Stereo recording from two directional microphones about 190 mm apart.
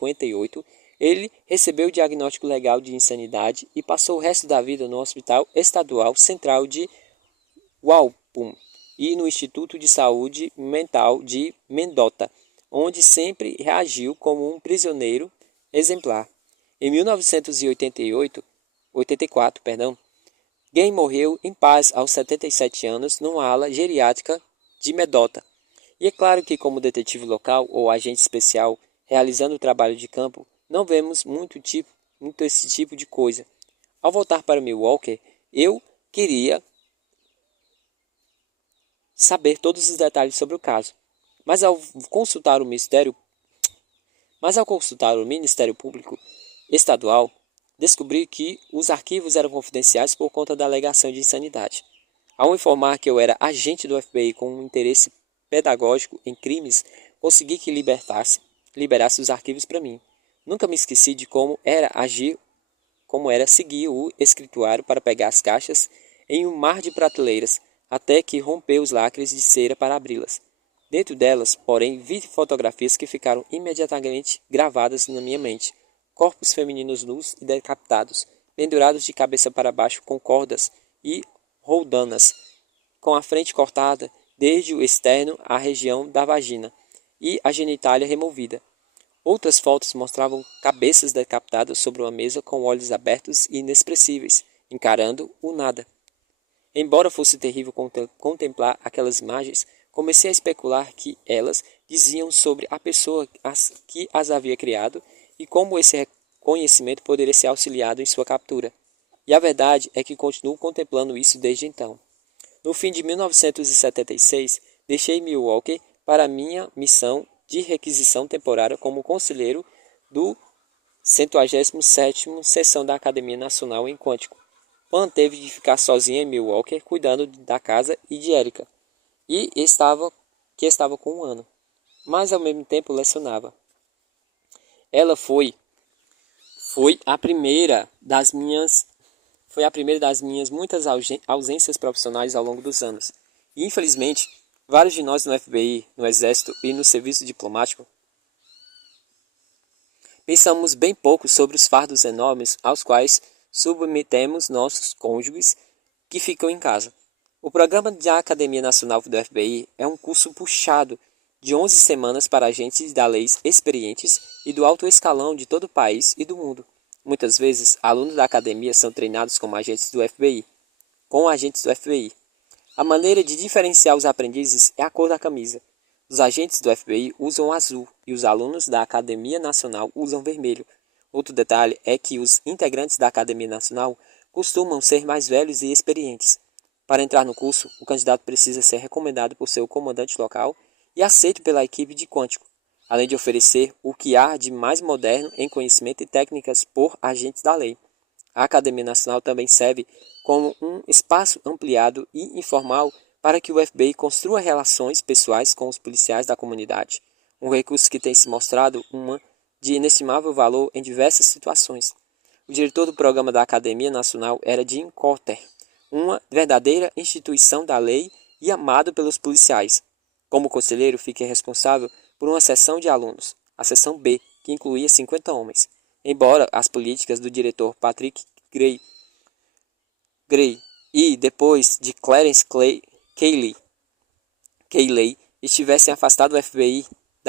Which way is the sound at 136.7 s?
40° right (ahead or behind).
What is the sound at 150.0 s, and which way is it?
Speech, 45° right (ahead or behind).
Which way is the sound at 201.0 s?
45° right (ahead or behind).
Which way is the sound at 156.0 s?
45° right (ahead or behind).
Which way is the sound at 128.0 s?
25° right (ahead or behind).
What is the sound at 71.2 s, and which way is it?
Speech, 45° right (ahead or behind).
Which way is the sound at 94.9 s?
35° right (ahead or behind).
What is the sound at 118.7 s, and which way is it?
Speech, 45° right (ahead or behind).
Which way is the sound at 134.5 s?
35° right (ahead or behind).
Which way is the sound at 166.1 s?
40° right (ahead or behind).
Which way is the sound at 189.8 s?
40° right (ahead or behind).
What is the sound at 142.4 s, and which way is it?
Speech, 35° right (ahead or behind).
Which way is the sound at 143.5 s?
45° right (ahead or behind).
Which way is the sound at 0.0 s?
35° right (ahead or behind).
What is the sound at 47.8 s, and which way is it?
Speech, 40° right (ahead or behind).